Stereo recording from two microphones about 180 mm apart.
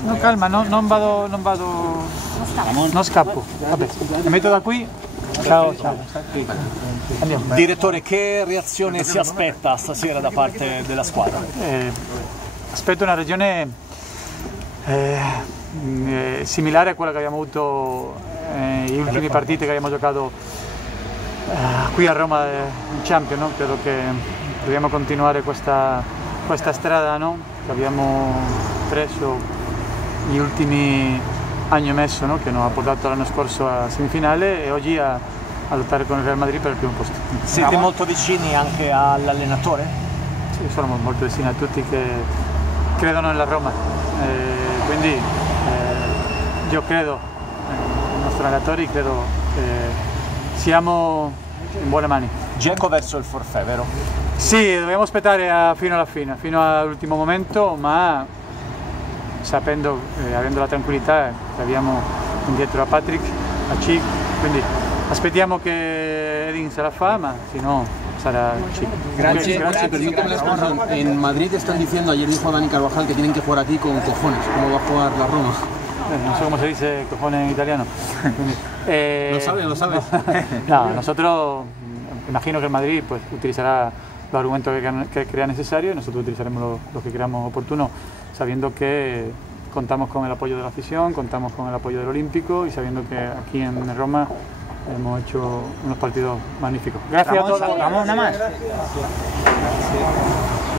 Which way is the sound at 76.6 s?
10° right (ahead or behind).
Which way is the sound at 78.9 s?
10° right (ahead or behind).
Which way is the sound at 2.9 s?
Centre (ahead or behind).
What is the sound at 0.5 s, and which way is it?
Speech, 5° left (ahead or behind).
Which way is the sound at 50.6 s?
5° right (ahead or behind).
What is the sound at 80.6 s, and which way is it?
Speech, 10° right (ahead or behind).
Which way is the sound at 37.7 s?
30° right (ahead or behind).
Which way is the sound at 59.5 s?
5° right (ahead or behind).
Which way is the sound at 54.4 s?
5° right (ahead or behind).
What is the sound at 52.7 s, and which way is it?
Speech, 25° right (ahead or behind).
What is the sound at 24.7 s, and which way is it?
Speech, 5° right (ahead or behind).